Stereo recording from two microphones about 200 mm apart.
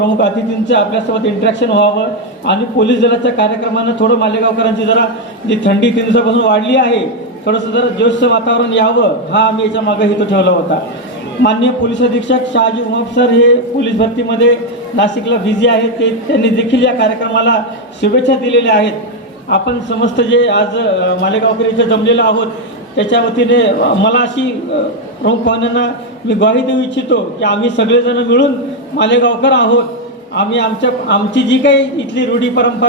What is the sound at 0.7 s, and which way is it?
A man's voice, 60° left (ahead or behind).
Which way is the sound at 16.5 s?
60° left (ahead or behind).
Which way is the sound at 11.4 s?
65° left (ahead or behind).